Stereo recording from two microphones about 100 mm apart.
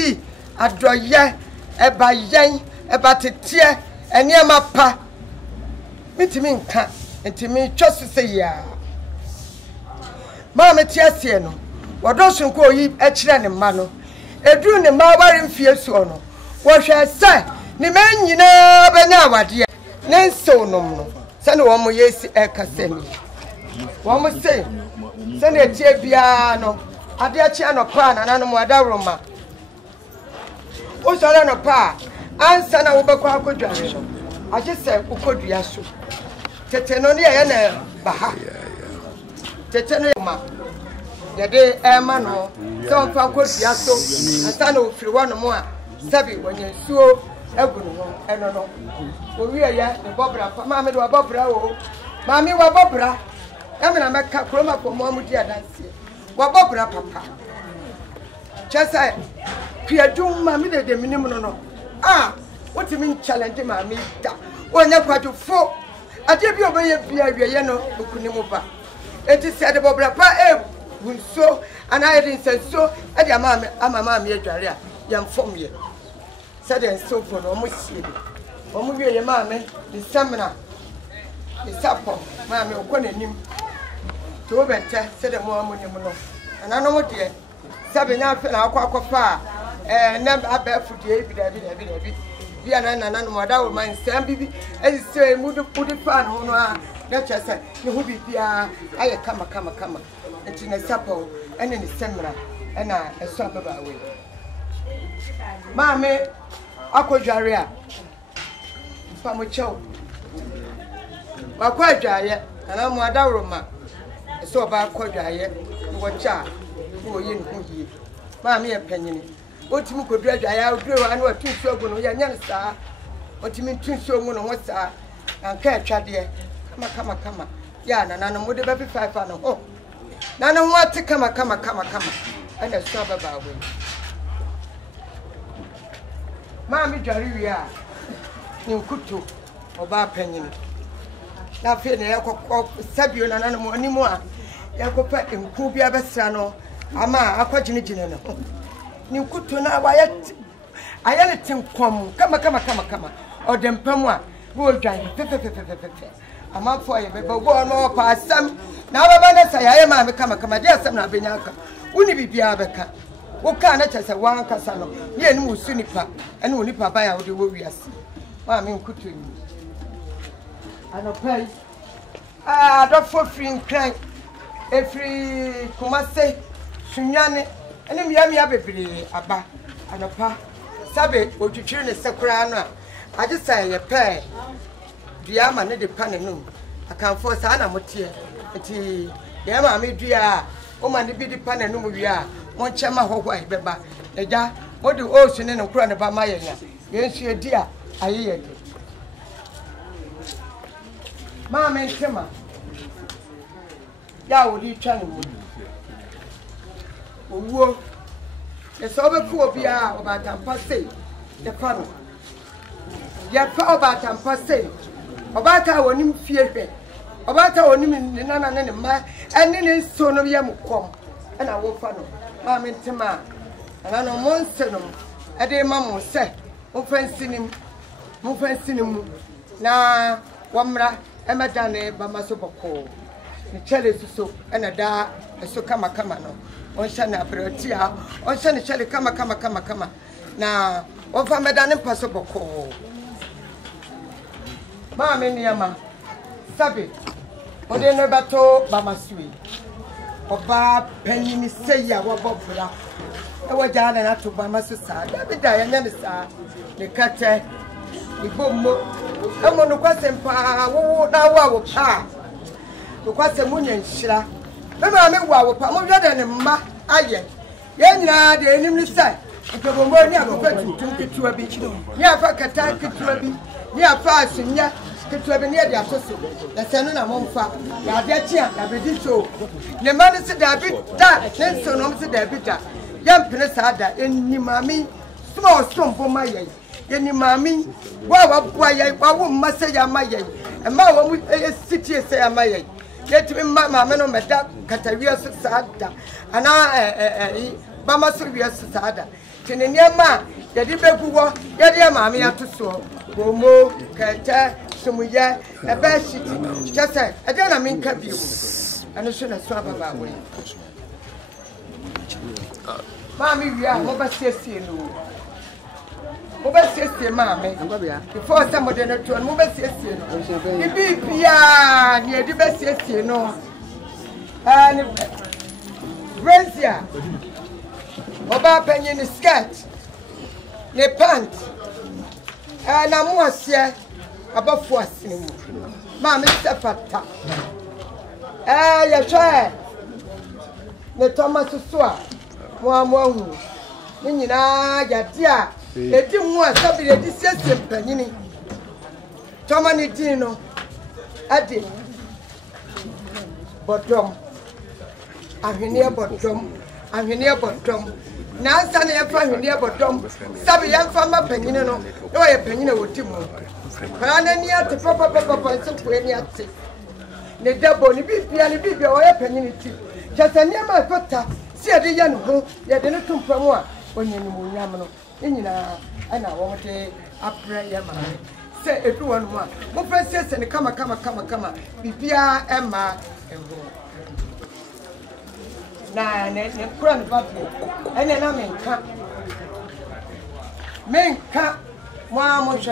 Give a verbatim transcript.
adoye eba yen eba tetie ene amapa mitimi nka ntimi twosese ya ma metiasie no wodosun ko yi akire ne ma no eduru ne ma ware mfie suo no wo hwe se ne man nyina benya awade ne nso nom no se ne wo mo yesi ekasemi wo mo se se ne tie bia no ade achi anopa na nanu mo adaroma o sore no pa ansa na wo bekwa akodware no aje se ukodua so tete no ne ye na baha tete no ma yede ema no so fa kodua so ansa na ofiri wo no mo a sabi wonye suo agunu ho eno no wo wi ya ne bobra pa ma me do bobra o ma mi wa bobra e me na meka kroma ko mo amudi adanse wa bobra papa chesa piadum ma mi de de minim no no ah what you mean challenge ma mi da wonya kwaju fo ade bi obeye bia wiye no okunimu ba enti se de bobra pa e bunso ana e din senso e de ama ama ma mi adware a yam fom ye se de so fo no mo sie bi o mo wiye ma me de semina de sapo ma me okonanim to bente se de mo amunim no ana no mo de sabe nya fe na akwa akwa eh na abefu de bi da bi da bi da bi bia na na na mo da wo man sam bibi e se mudu pudi fan ho no a na chese ne hu bibia aye kama kama kama enti na sapo ene ni semra ena eso ababa we ma me akodware a pa mo chew akwa adwaye na mo da wo ma eso ba akodwaye wo cha wo yi nhu yi ma me e panyini otimi kodura adwaye odure wa na otunsu agu no ya nya saa otimi tunsu mu no ho saa anka atwade kama kama kama ya na na no mo de ba five no ho na na ho ate kama kama kama kama ana so baba we ma mi dware wi a ni nkuto oba panyini na fe na yakọ sabio na na mo animu a yakopa enku bia besra no ama akwagine gine no ni nkuto na waya ayale tinkom kama kama kama kama odempam a wo dwan fefefefefefe ama fo ye beba wo no pa asam na baba na saya ye ma me kama kama dia asam na benya aka woni bibia beka wo ka na chese wan kasa no ye ni musu nipa ene woni papa ya wo de wo wiase ma me nkuto ni ano pai ah do for free crank every kumase sunyane ene miya miya bebere aba anopa sabe otwitwire ne sekura no a age sai ye pe dua ma ne de pa ne no akanfo sa na motie enti ye ma me dua o ma ne bi de pa ne no wi a mo nchema hogwa ibeba eja odi o su ne nkura ne ba ma ye nya ye nsu edi a aye ye de ma me ntema ya wodi twa ne mu owuo e so be fu obi a obatampa sei de fa no ya fa obatampa sei obata wonim fie hwe obata wonim ne nana ne ma ene ne so no ye mkom na wo fa no ma mentima ana no monse no ade ma mo se mo fansinim mo fansinim na wamra emadane ba maso boko ni chele suso ena da eso kama kama no on sha na abratia on sha ni chele kama kama kama kama na on fa medane paso boko ma me niama sabe ode no bato ba masui oba panini seya wo bobra e wo jana na to ba maso sa da bi da ya nyame sa ne kate ibommo amono kwasempa wo da wa wo pa to kwasemu nyanhira be ma me wa wo pa mo hwede ne mma aye ye nyina de enim ni sai ikebombo ni agofa tutum ketua bi ni afa kata ketua bi ni afa asunya ketua bi ni de atoso na senu na momfa ya de tia ya be di so ne ma ni se da bi da ne so no se da bi da yam pene sa da enni mami small sombo maye yeni mami wa wa bua ye wa wo mase ya maye e ma wo mu city se ya maye yetimi mama me no meda katawia so sada ana eh eh ba maso wi so sada tineni ma ye di begu wo ye di mami atoso bomo kete sumuye e ba shiti chese e de na minka bio ano so na so ababa wo mami wi a mo ba siesie no Mobile system, mammy. Before some of the natural mobile system, the B P R near the best system, no. And Brazia, Oba penny in skirt, the pant, and I must say about forcing. Mammy, step at top. Eh, you try the Thomas Swa, one more. Nina, ya e di mu asabi e di siesie mpanyini toma ni din no ade bodom ahwene bodom ahwene bodom na ansa na yefa ahwene bodom sabi yemfa ma panyini no no ye panyini woti mu kwa na ni ate papa papa papa so ko ni ate ne dabo ni bibia ni bibia wo ye panyini ti jasania ma fota si ade ya no ho ye de no tumpamu a onyeni mu nyam no nyina ana wo de apre ya ma se edu won mu a mo pese ne kama kama kama kama bibia ema eho na ne ne kura ne babu ene na menka menka mo mo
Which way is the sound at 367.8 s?
40° right (ahead or behind).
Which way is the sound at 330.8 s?
5° left (ahead or behind).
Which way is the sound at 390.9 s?
20° right (ahead or behind).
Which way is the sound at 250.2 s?
25° right (ahead or behind).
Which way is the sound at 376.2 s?
15° right (ahead or behind).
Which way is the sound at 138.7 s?
10° left (ahead or behind).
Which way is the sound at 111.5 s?
Centre (ahead or behind).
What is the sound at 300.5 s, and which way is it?
Speech, 20° left (ahead or behind).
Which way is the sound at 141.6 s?
35° left (ahead or behind).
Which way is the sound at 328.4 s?
Centre (ahead or behind).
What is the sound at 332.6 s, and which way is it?
A woman's voice, 10° left (ahead or behind).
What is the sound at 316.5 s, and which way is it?
Speech, 15° right (ahead or behind).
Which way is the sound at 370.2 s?
10° right (ahead or behind).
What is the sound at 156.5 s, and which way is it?
Speech, 10° left (ahead or behind).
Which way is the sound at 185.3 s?
20° left (ahead or behind).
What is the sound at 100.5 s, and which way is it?
A man's voice, 5° left (ahead or behind).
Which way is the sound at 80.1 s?
10° left (ahead or behind).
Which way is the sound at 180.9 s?
20° left (ahead or behind).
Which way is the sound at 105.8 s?
5° right (ahead or behind).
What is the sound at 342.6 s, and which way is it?
Speech, 5° right (ahead or behind).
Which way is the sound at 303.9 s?
10° left (ahead or behind).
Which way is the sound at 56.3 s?
Centre (ahead or behind).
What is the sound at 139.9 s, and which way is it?
A man's voice, 25° left (ahead or behind).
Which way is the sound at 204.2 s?
20° right (ahead or behind).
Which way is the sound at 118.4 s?
5° left (ahead or behind).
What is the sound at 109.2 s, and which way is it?
A man's voice, 5° right (ahead or behind).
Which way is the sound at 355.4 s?
5° right (ahead or behind).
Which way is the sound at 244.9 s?
10° right (ahead or behind).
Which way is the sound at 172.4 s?
10° left (ahead or behind).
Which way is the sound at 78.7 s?
40° left (ahead or behind).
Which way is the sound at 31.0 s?
5° left (ahead or behind).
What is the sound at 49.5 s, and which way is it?
Speech, 15° right (ahead or behind).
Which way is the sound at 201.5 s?
10° right (ahead or behind).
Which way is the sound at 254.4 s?
20° right (ahead or behind).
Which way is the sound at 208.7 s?
15° right (ahead or behind).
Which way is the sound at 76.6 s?
25° left (ahead or behind).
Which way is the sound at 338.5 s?
5° left (ahead or behind).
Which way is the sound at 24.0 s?
15° right (ahead or behind).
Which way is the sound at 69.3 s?
5° right (ahead or behind).